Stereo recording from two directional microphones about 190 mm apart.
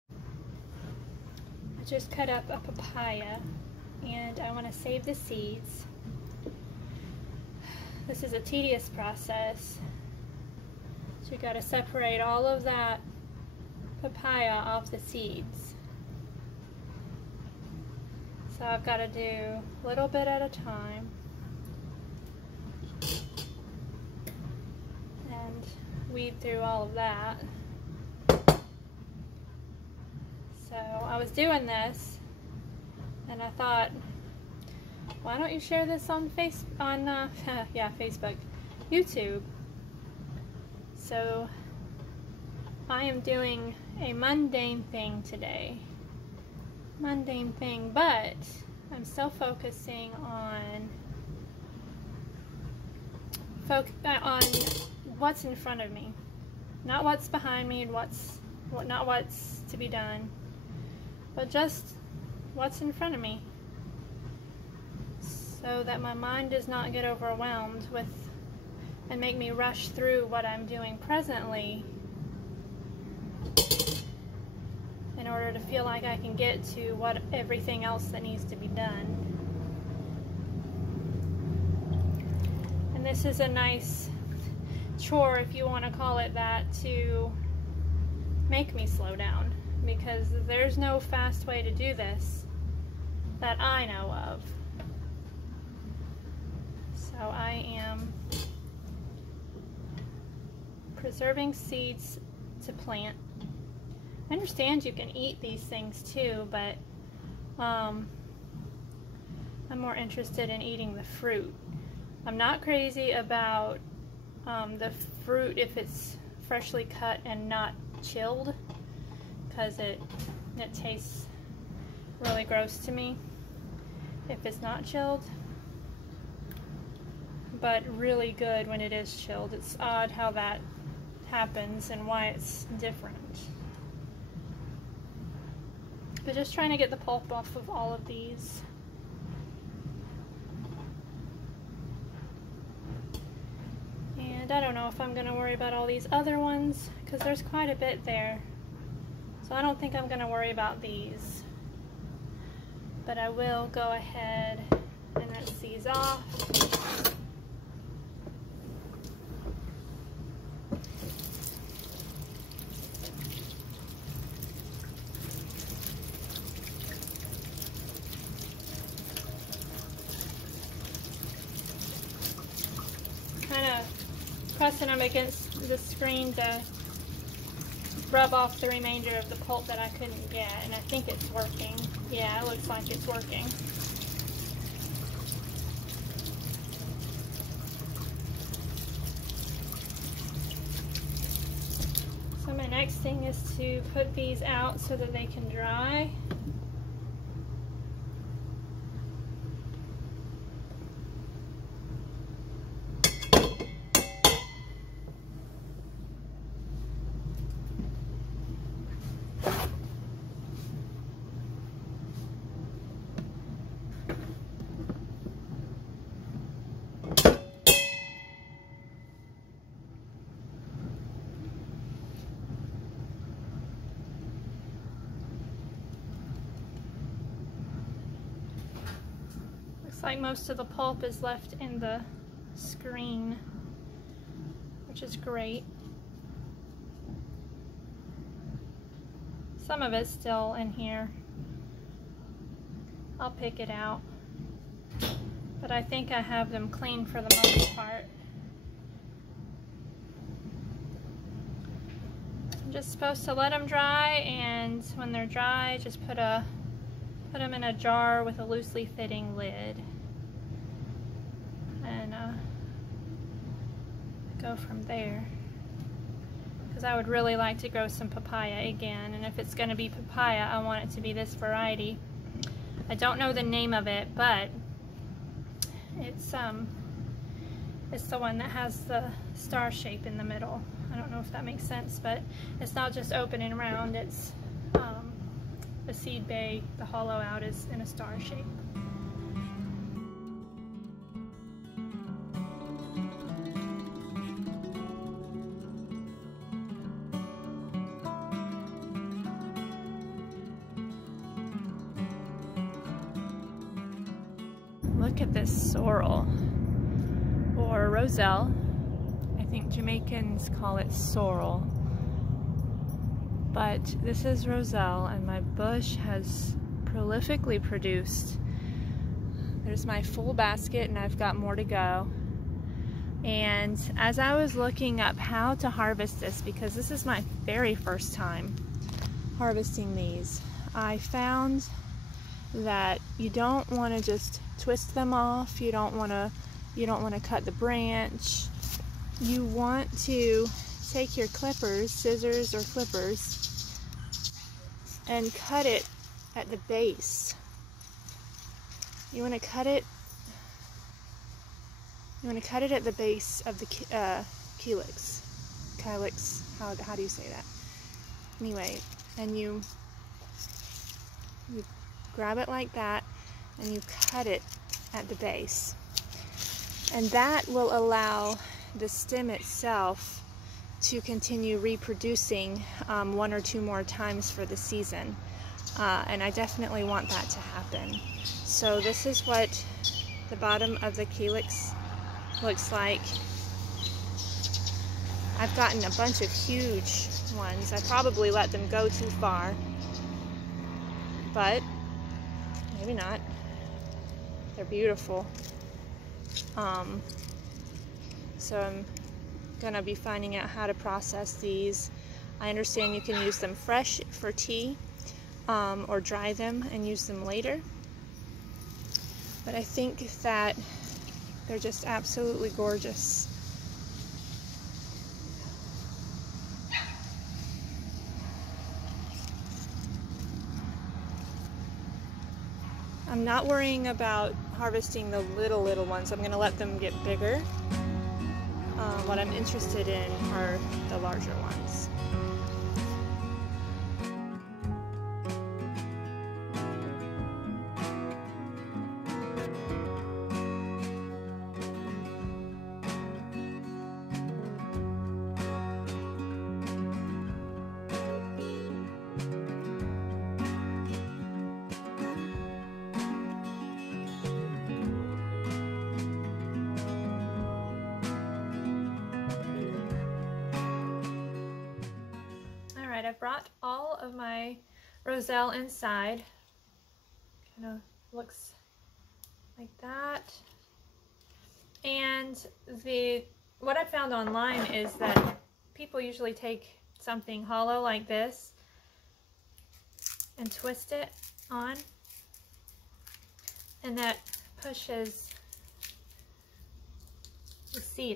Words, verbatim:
I just cut up a papaya and I want to save the seeds. This is a tedious process. So you got to separate all of that papaya off the seeds. So I've got to do a little bit at a time. And weed through all of that. So I was doing this and I thought, why don't you share this on face on uh, yeah Facebook, YouTube? So I am doing a mundane thing today. Mundane thing, but I'm still focusing on foc on what's in front of me, not what's behind me and what's what, not what's to be done, but just what's in front of me, so that my mind does not get overwhelmed with and make me rush through what I'm doing presently in order to feel like I can get to what everything else that needs to be done. And this is a nice chore, if you want to call it that, to make me slow down, because there's no fast way to do this that I know of. So I am preserving seeds to plant. I understand you can eat these things too, but um, I'm more interested in eating the fruit. I'm not crazy about um, the fruit if it's freshly cut and not chilled, because it, it tastes really gross to me if it's not chilled, but really good when it is chilled. It's odd how that happens and why it's different. But just trying to get the pulp off of all of these. And I don't know if I'm going to worry about all these other ones, because there's quite a bit there. So I don't think I'm going to worry about these. But I will go ahead and rinse these off. Kind of pressing them against the screen to rub off the remainder of the pulp that I couldn't get, and I think it's working. Yeah, it looks like it's working. So my next thing is to put these out so that they can dry. Like most of the pulp is left in the screen, which is great. Some of it's still in here. I'll pick it out, but I think I have them clean for the most part. I'm just supposed to let them dry, and when they're dry, just put a put them in a jar with a loosely fitting lid, and uh, go from there. Because I would really like to grow some papaya again, and if it's going to be papaya, I want it to be this variety. I don't know the name of it, but it's um it's the one that has the star shape in the middle. I don't know if that makes sense, but it's not just open and round. It's um, the seed bay, the hollow out is in a star shape. Look at this sorrel, or roselle. I think Jamaicans call it sorrel. But this is roselle, and my bush has prolifically produced. There's my full basket, and I've got more to go. And as I was looking up how to harvest this, because this is my very first time harvesting these, I found that you don't want to just twist them off. You don't want to you don't want to cut the branch. You want to take your clippers, scissors or clippers, and cut it at the base. You want to cut it you want to cut it at the base of the uh, calyx. Calyx, how, how do you say that? Anyway, and you you grab it like that, and you cut it at the base. And that will allow the stem itself to continue reproducing um, one or two more times for the season. Uh, and I definitely want that to happen. So this is what the bottom of the calyx looks like. I've gotten a bunch of huge ones. I probably let them go too far, but maybe not. They're beautiful. Um, so I'm gonna be finding out how to process these. I understand you can use them fresh for tea, um, or dry them and use them later. But I think that they're just absolutely gorgeous. I'm not worrying about harvesting the little, little ones. I'm going to let them get bigger. Uh, what I'm interested in are the larger ones. I've brought all of my roselle inside. Kind of looks like that. And the what I found online is that people usually take something hollow like this and twist it on, and that pushes the seed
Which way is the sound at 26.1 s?
20° left (ahead or behind).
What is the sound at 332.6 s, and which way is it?
Speech, 10° right (ahead or behind).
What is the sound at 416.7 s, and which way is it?
Dog, 50° right (ahead or behind).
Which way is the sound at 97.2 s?
20° left (ahead or behind).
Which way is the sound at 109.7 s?
20° left (ahead or behind).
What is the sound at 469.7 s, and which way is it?
Speech, 5° right (ahead or behind).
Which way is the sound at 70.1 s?
15° left (ahead or behind).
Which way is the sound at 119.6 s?
15° left (ahead or behind).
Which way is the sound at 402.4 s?
Centre (ahead or behind).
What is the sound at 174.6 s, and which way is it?
Speech, 25° left (ahead or behind).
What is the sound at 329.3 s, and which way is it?
Speech, 20° right (ahead or behind).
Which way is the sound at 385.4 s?
5° right (ahead or behind).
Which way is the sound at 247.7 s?
25° right (ahead or behind).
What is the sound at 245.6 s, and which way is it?
A woman's voice, 5° left (ahead or behind).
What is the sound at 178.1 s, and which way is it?
Speech, 25° left (ahead or behind).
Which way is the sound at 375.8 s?
5° right (ahead or behind).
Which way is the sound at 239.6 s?
5° left (ahead or behind).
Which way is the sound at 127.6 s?
25° left (ahead or behind).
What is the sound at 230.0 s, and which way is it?
A woman's voice, 5° left (ahead or behind).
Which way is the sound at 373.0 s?
5° right (ahead or behind).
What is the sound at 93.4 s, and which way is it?
Speech, 15° left (ahead or behind).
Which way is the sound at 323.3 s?
5° left (ahead or behind).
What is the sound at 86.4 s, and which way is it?
A woman's voice, 20° left (ahead or behind).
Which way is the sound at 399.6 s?
Centre (ahead or behind).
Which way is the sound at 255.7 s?
Centre (ahead or behind).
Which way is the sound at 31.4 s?
20° left (ahead or behind).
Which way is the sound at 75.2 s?
20° left (ahead or behind).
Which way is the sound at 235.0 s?
5° right (ahead or behind).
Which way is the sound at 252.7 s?
Centre (ahead or behind).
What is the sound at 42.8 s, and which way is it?
A woman's voice, 20° left (ahead or behind).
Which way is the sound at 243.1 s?
10° left (ahead or behind).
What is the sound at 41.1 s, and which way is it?
A woman's voice, 20° left (ahead or behind).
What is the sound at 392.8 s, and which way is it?
Speech, centre (ahead or behind).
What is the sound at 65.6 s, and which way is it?
Speech, 20° left (ahead or behind).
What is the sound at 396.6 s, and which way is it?
Speech, 5° right (ahead or behind).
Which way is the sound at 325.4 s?
5° left (ahead or behind).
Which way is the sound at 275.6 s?
5° right (ahead or behind).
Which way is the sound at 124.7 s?
15° left (ahead or behind).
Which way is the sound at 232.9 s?
5° left (ahead or behind).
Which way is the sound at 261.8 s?
5° left (ahead or behind).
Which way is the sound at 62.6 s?
20° left (ahead or behind).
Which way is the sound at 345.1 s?
10° right (ahead or behind).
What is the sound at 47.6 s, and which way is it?
Speech, 25° left (ahead or behind).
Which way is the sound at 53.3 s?
20° left (ahead or behind).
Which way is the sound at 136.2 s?
15° left (ahead or behind).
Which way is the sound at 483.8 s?
5° right (ahead or behind).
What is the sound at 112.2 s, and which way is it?
A woman's voice, 20° left (ahead or behind).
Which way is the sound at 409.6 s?
Centre (ahead or behind).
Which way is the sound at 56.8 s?
20° left (ahead or behind).